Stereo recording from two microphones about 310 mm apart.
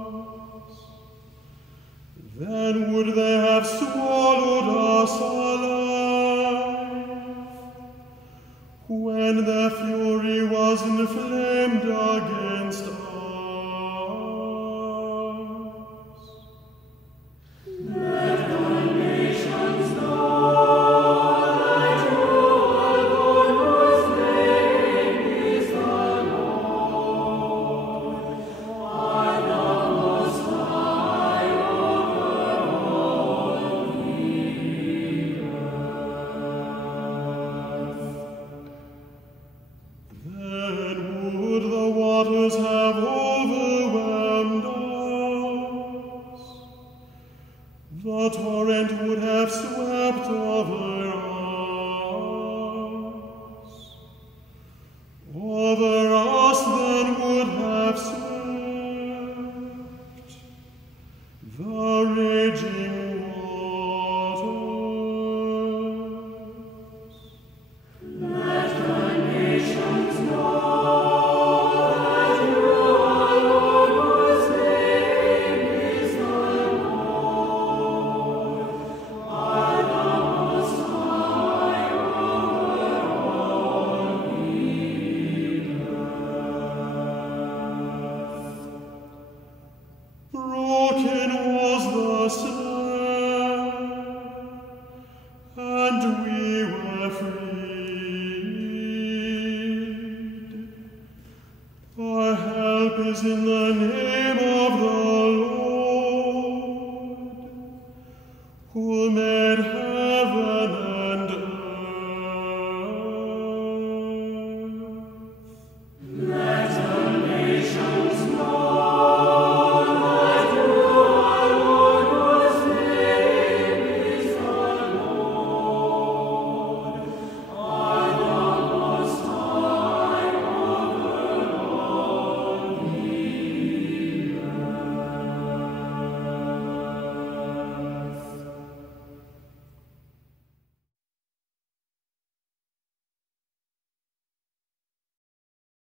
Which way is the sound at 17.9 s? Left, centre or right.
Centre.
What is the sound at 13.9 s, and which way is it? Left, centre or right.
Music, centre.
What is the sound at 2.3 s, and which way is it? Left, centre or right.
Speech, right.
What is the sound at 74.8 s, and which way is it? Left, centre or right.
Music, centre.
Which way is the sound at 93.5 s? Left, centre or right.
Centre.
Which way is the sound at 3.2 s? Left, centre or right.
Right.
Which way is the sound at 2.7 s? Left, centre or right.
Centre.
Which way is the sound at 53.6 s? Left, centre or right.
Centre.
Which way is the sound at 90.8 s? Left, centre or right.
Centre.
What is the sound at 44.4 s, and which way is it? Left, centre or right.
Mantra, centre.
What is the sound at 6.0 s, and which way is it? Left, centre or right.
Music, right.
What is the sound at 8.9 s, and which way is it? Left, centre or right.
Mantra, right.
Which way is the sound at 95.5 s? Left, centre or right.
Right.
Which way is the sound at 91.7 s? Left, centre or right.
Centre.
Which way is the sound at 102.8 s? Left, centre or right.
Centre.